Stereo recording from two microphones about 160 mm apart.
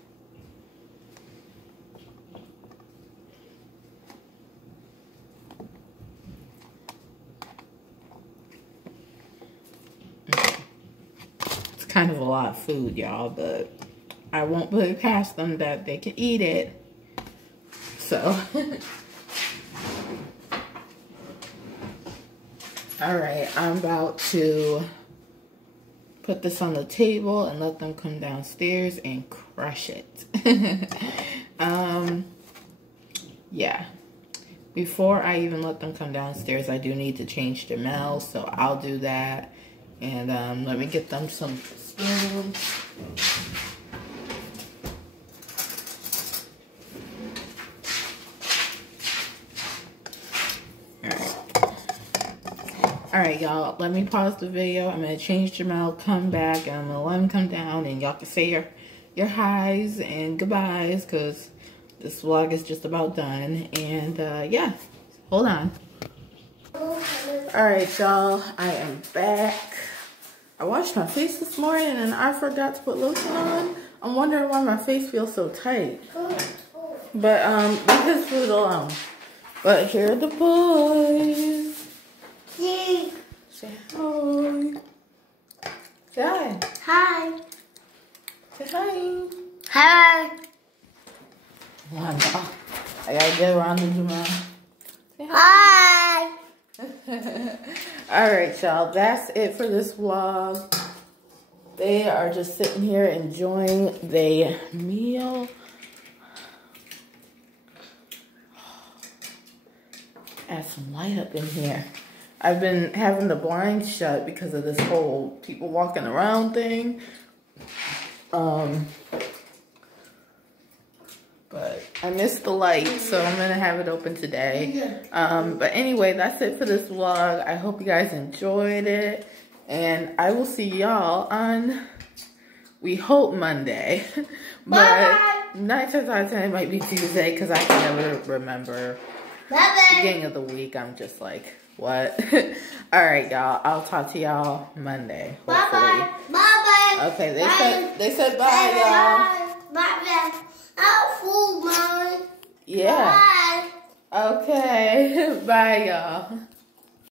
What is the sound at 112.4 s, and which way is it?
Speech, 10° right (ahead or behind).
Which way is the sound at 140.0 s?
10° right (ahead or behind).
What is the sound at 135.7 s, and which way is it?
Speech, 10° right (ahead or behind).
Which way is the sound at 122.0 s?
25° right (ahead or behind).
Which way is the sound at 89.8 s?
5° right (ahead or behind).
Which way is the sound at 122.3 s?
5° right (ahead or behind).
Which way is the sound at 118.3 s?
20° right (ahead or behind).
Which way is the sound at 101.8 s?
Centre (ahead or behind).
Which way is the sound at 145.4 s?
15° left (ahead or behind).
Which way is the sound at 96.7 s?
25° right (ahead or behind).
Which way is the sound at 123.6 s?
15° right (ahead or behind).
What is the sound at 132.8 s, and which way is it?
Speech, 10° right (ahead or behind).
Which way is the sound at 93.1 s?
15° right (ahead or behind).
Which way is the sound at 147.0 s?
25° right (ahead or behind).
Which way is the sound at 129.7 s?
20° right (ahead or behind).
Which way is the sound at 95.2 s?
10° right (ahead or behind).